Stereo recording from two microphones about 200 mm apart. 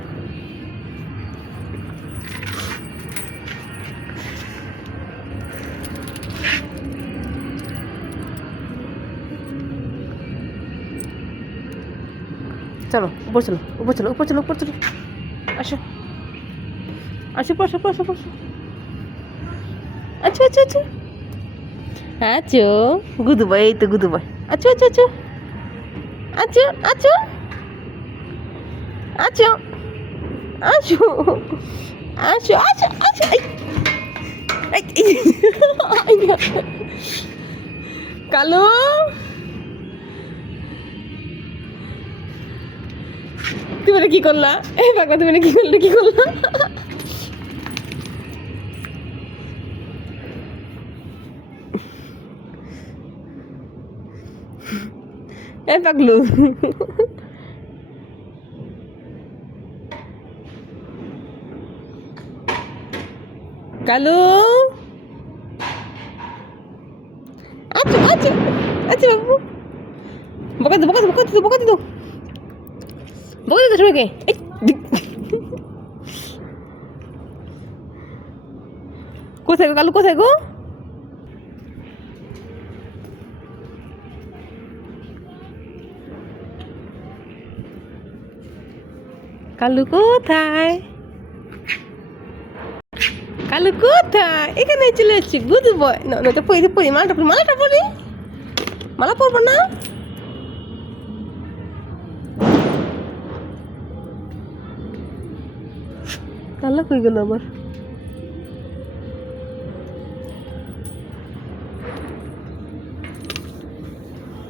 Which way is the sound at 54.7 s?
40° left (ahead or behind).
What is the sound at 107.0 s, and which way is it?
A woman's voice, 10° left (ahead or behind).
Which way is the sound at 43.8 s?
25° left (ahead or behind).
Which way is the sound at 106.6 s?
25° left (ahead or behind).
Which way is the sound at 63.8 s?
30° left (ahead or behind).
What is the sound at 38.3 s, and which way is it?
Speech, 20° left (ahead or behind).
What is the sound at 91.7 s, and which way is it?
Music, 50° right (ahead or behind).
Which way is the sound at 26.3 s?
20° left (ahead or behind).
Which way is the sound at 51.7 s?
30° left (ahead or behind).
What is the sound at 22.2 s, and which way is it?
Speech, 25° left (ahead or behind).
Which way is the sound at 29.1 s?
20° left (ahead or behind).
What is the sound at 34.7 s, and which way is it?
Speech, 35° left (ahead or behind).